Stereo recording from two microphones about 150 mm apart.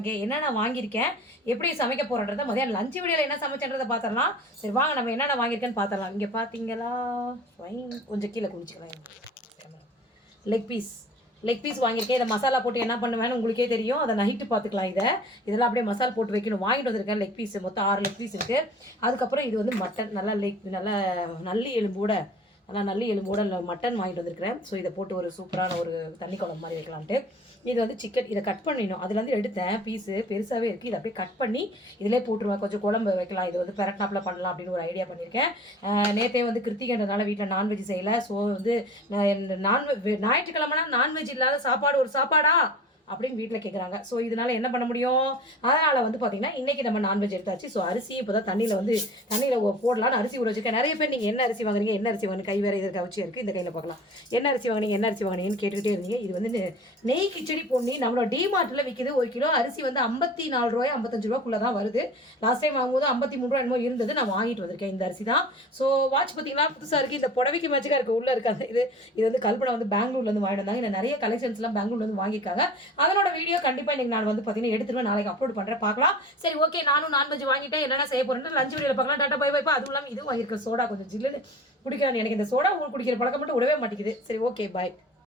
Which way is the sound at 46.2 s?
30° left (ahead or behind).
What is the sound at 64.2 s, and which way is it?
A woman's voice, 35° left (ahead or behind).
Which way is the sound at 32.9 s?
25° left (ahead or behind).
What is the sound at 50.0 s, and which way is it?
A woman's voice, 30° left (ahead or behind).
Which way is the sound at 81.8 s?
35° left (ahead or behind).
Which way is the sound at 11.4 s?
30° left (ahead or behind).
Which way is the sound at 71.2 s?
30° left (ahead or behind).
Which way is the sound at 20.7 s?
30° left (ahead or behind).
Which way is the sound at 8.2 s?
25° left (ahead or behind).